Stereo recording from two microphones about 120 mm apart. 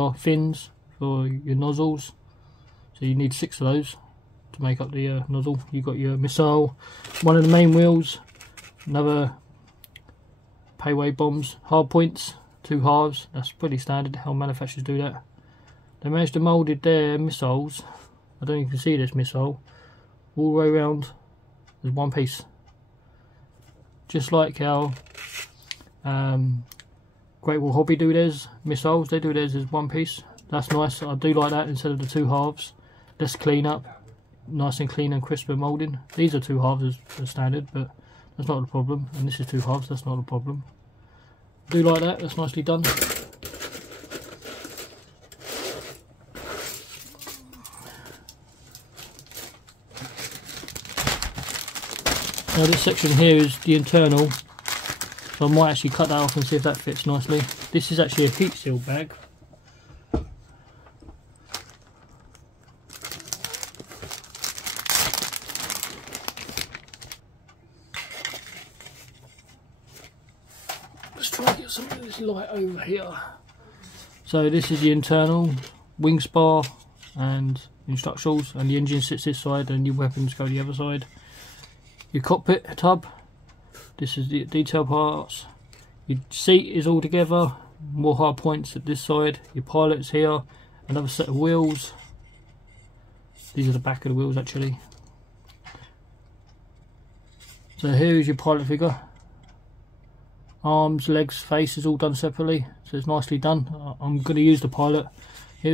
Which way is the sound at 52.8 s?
55° left (ahead or behind).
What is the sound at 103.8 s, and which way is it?
Speech, 45° left (ahead or behind).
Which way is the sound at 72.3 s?
55° left (ahead or behind).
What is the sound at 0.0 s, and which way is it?
Speech, 40° left (ahead or behind).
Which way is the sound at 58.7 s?
90° left.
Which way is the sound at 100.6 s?
20° left (ahead or behind).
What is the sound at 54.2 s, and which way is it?
Crumpling, 25° left (ahead or behind).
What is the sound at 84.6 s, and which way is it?
Speech, 40° left (ahead or behind).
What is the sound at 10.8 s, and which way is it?
Speech, 35° left (ahead or behind).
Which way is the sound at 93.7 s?
40° left (ahead or behind).